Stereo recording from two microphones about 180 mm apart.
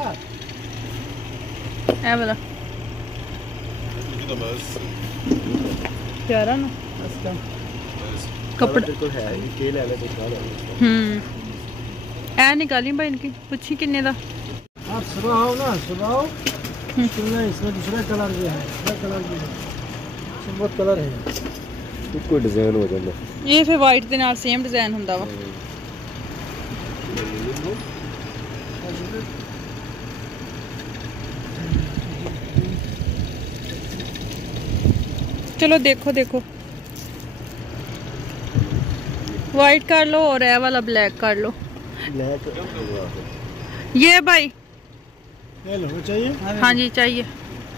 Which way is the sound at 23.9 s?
30° right (ahead or behind).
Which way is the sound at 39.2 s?
20° right (ahead or behind).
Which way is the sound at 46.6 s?
10° right (ahead or behind).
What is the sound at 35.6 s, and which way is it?
Speech, 25° right (ahead or behind).